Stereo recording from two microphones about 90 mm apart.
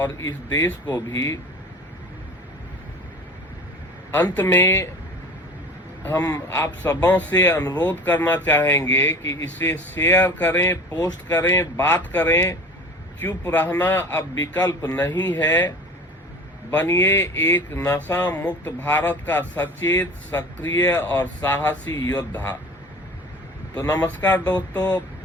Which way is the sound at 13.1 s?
20° left (ahead or behind).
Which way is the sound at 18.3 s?
15° left (ahead or behind).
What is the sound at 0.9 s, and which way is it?
Speech, 40° left (ahead or behind).